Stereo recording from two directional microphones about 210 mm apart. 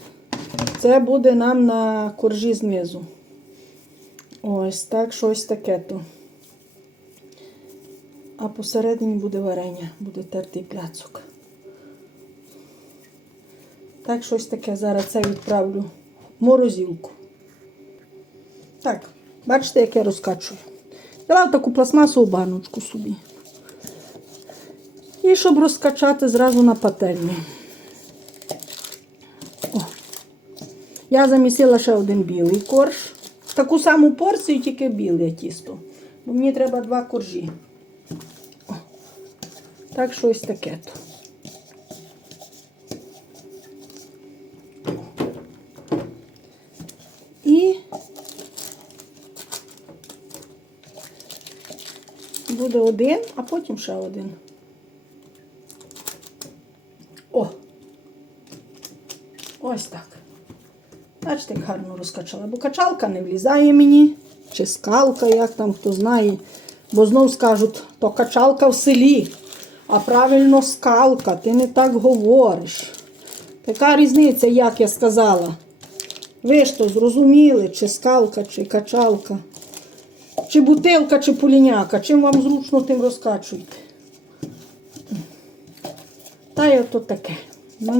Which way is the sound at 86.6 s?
15° right (ahead or behind).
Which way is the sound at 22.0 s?
5° right (ahead or behind).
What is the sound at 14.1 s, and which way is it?
Speech, 15° right (ahead or behind).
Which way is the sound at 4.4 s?
20° right (ahead or behind).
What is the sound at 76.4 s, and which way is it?
Speech, 35° right (ahead or behind).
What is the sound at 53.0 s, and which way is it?
Speech, 5° right (ahead or behind).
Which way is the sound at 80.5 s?
30° right (ahead or behind).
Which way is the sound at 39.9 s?
5° right (ahead or behind).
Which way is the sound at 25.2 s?
10° right (ahead or behind).